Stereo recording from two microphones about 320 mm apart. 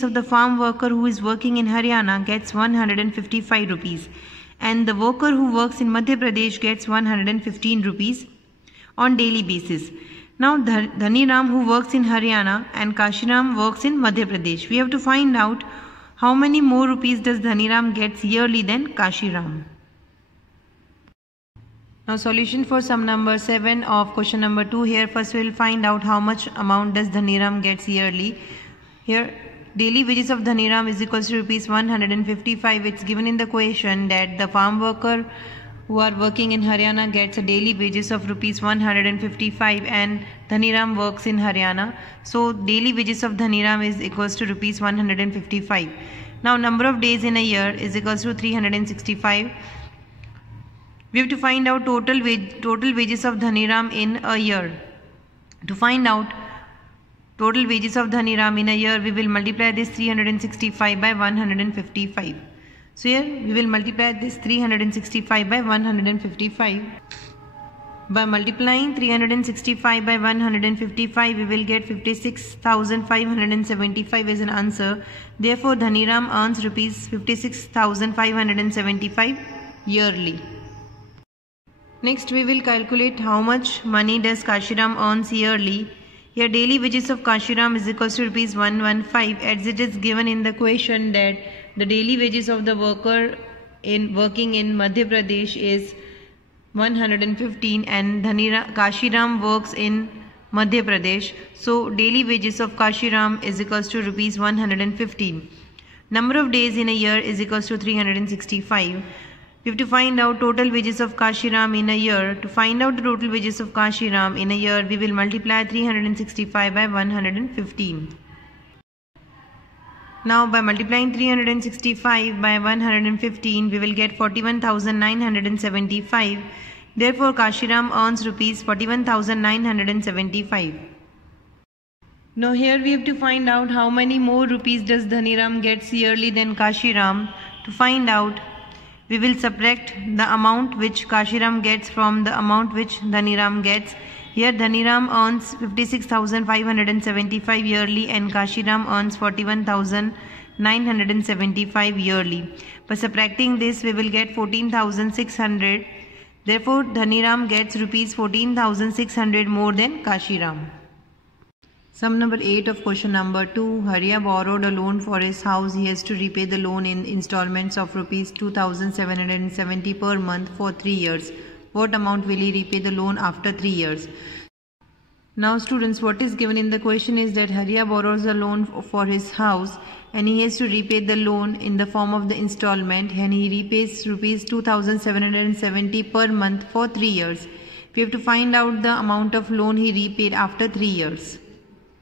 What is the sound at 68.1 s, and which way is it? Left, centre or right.
A woman's voice, centre.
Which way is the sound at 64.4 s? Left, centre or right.
Centre.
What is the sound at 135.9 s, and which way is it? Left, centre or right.
A woman's voice, centre.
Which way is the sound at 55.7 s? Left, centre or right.
Centre.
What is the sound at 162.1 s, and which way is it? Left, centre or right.
A man's voice, centre.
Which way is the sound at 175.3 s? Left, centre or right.
Centre.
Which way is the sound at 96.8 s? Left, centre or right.
Centre.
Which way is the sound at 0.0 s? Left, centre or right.
Centre.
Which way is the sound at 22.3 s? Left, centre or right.
Centre.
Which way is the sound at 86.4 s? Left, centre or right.
Centre.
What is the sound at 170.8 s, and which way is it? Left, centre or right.
A man's voice, centre.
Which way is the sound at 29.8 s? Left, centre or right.
Centre.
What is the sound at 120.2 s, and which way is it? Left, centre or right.
A woman's voice, centre.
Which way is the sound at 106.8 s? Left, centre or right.
Centre.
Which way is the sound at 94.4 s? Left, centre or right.
Centre.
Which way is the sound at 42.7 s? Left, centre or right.
Centre.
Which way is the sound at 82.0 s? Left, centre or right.
Centre.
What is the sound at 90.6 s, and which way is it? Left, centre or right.
A man's voice, centre.